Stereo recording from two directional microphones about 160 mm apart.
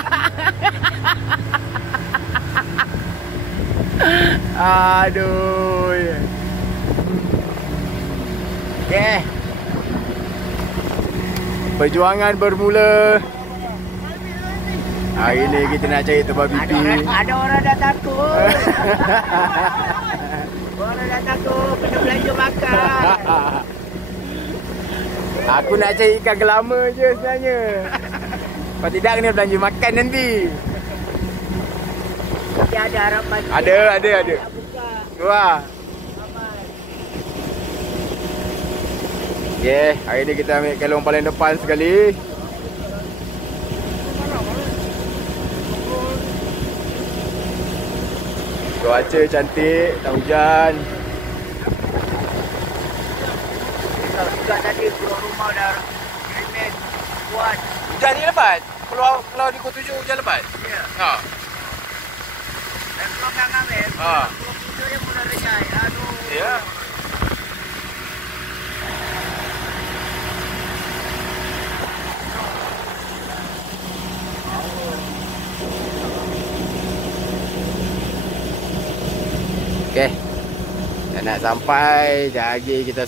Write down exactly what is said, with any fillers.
Aduh. Okey. Perjuangan bermula. Hari ni kita nak cari tempat pipi. Ada orang, ada orang dah takut. Orang dah takut kena belanja makan. Aku nak cari ikan gelama je sebenarnya. Kalau tidak kena belanja makan nanti. Tapi ada harapan. Ada, ada, ada. Wah. Yeah, hari ni kita ambil kelong paling depan sekali. Cuaca cantik, tak hujan. Juga tadi keluar rumah dah remeh kuat. Hujan ni lebat? Keluar keluar di Kota Tujuh hujan lebat? Ya. Ha. Dan keluar kan ambil. Ha. Keluar tidur dia mula rejai. Aduh. Ya. Okey. Dah nak sampai, jap lagi kita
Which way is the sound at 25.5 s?
25° right (ahead or behind).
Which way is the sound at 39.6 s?
5° right (ahead or behind).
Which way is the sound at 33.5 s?
5° right (ahead or behind).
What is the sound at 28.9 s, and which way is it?
Speech, 10° right (ahead or behind).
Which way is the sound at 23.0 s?
40° right (ahead or behind).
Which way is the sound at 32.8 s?
20° right (ahead or behind).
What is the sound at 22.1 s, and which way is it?
Speech, centre (ahead or behind).